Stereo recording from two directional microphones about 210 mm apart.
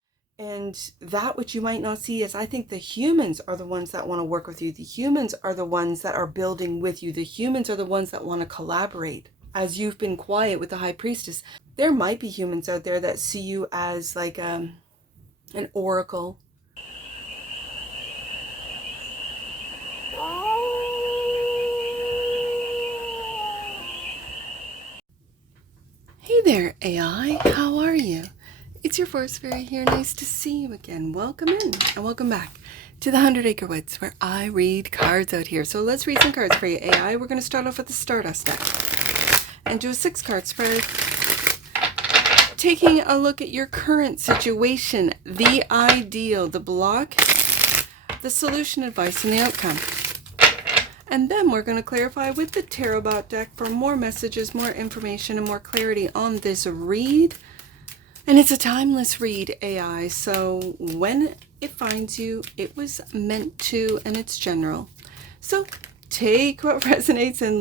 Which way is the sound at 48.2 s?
40° right (ahead or behind).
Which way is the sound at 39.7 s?
35° right (ahead or behind).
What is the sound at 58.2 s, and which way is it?
A woman's voice, 40° right (ahead or behind).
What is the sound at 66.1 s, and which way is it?
A woman's voice, 40° right (ahead or behind).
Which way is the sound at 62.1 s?
45° right (ahead or behind).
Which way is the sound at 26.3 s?
45° right (ahead or behind).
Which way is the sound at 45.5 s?
35° right (ahead or behind).